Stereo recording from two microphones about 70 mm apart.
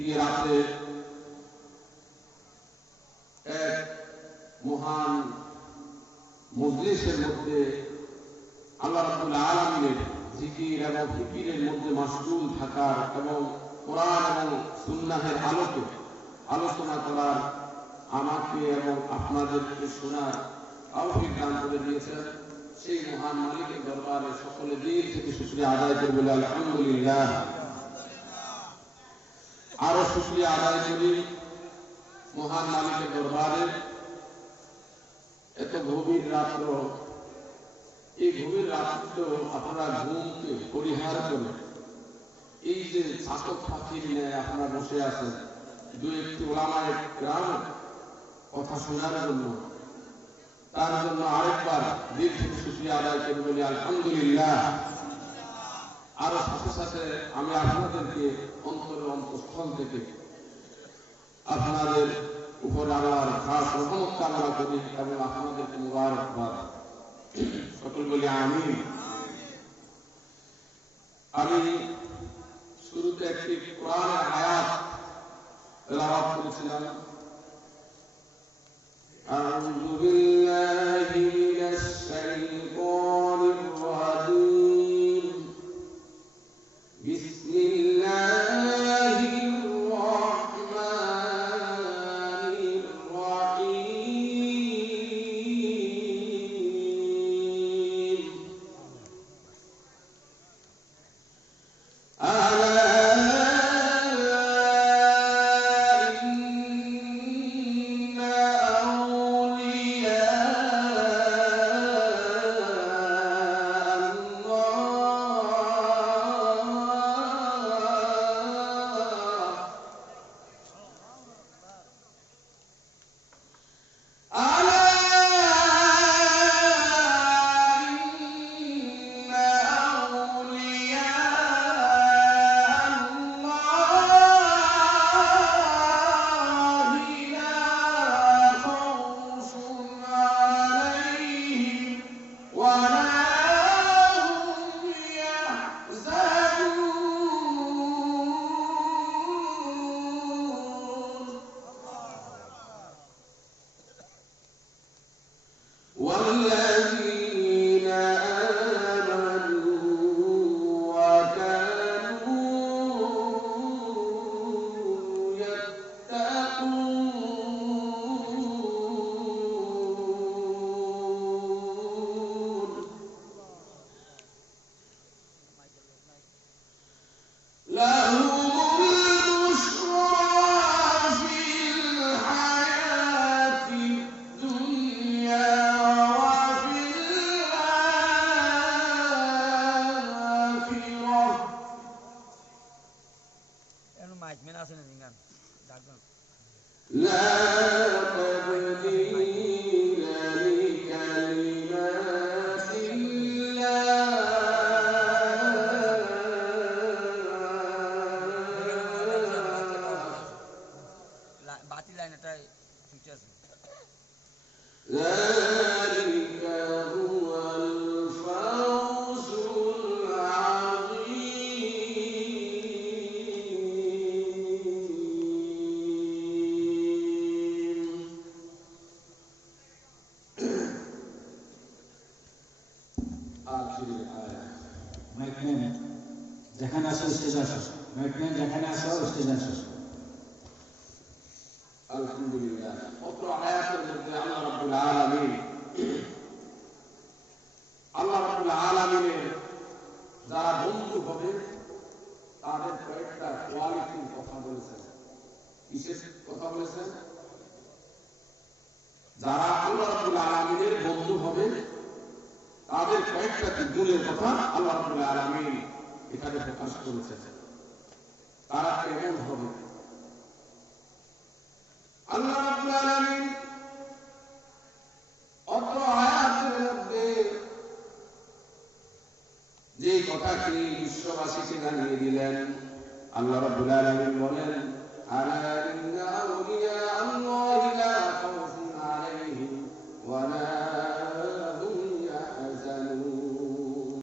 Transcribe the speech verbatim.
রাতে এক মহান মজলিসের মধ্যে আল্লাহ রাব্বুল আলামিনের জিকির এবং ফিকিরের মধ্যে মাশগুল থাকার এবং কোরআন এবং সুন্নাহের আলোকে আলোচনা করার আমাকে এবং আপনাদেরকে শোনার তৌফিক দান করে দিয়েছেন সেই মহান মালিকের দরবারে সকলে দিল থেকে শুকরিয়া আদায় করে বলি আলহামদুলিল্লাহ। আরো শুকরিয়া আদায় করি মহান মালিকের দরবারে এত গভীর রাত্র, এই গভীর রাত্র আপনারা ঘুমকে পরিহার করে এই যে চাতক পাখির ন্যায় আপনারা বসে আছেন দু একটি ওলামায়ে কেরাম কথা শোনার জন্য, তার জন্য আরেকবার দিল থেকে শুকরিয়া আদায় করে বলি আলহামদুলিল্লাহ। আরো সাথে সাথে আমি আপনাদেরকে অন্তরের অন্তঃস্থল থেকে আপনাদের উপর আল্লাহর খাস রহমত কামনা করি এবং আপনাদেরকে মুবারকবাদ সকল বলি আমিন। আমি শুরুতে একটি কোরআনের আয়াত তেলাওয়াত করেছিলাম, আউযু বিল্লাহি মিনাশ শাইতানির রাজীম, বিসমিল্লাহির রাহমানির রাহিম, আলা যেখানে আসো স্টেজ আসো, যেখানে আসো স্টেজ আসো। আলহামদুলিল্লাহ। অত্র আয়াতের মধ্যে আল্লাহ রাব্বুল আলামিন আল্লাহ রাব্বুল আলামিনের যারা বন্ধু হবে তাদের কয়েকটা কোয়ালিটির কথা বলেছেন। বিশেষ কথা বলেছেন, যারা আল্লাহ রাব্বুল আলামিনের বন্ধু হবে তাদের কয়েকটা গুণের কথা আল্লাহ রাব্বুল আলামিন এখানে প্রকাশ করেছেন। তারা কেমন হবে? আল্লাহ রাব্বুল আলামিন অত্র আয়াতের মধ্যে যে কথাটি বিশ্ববাসীকে জানিয়ে দিলেন, আল্লাহ রাব্বুল আলামিন বলেন, আলা ইন্না আউলিয়া আল্লাহি লা খাউফুন আলাইহিম ওয়া লা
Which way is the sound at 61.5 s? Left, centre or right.
Centre.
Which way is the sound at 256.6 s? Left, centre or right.
Centre.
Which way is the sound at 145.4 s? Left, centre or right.
Centre.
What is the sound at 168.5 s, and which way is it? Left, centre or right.
Music, centre.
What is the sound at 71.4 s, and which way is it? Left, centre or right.
A man's voice, centre.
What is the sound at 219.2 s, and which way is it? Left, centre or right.
Music, centre.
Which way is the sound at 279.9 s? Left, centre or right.
Centre.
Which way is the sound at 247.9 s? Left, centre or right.
Centre.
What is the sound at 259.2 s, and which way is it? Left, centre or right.
A man's voice, centre.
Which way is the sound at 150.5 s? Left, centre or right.
Centre.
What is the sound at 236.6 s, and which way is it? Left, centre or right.
A man's voice, centre.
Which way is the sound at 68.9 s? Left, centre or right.
Left.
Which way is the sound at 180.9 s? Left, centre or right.
Centre.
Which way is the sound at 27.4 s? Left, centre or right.
Left.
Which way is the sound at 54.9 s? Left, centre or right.
Left.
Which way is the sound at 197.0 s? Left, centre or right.
Centre.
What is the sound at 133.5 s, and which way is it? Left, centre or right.
Music, centre.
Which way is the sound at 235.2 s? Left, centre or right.
Left.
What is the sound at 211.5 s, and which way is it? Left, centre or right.
Cricket, centre.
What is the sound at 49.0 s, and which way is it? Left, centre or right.
A man's voice, centre.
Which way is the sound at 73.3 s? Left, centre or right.
Centre.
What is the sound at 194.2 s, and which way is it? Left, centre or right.
Cricket, left.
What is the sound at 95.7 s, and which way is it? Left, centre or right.
Music, centre.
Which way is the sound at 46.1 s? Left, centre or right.
Centre.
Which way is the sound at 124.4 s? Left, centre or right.
Centre.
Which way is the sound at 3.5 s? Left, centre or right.
Centre.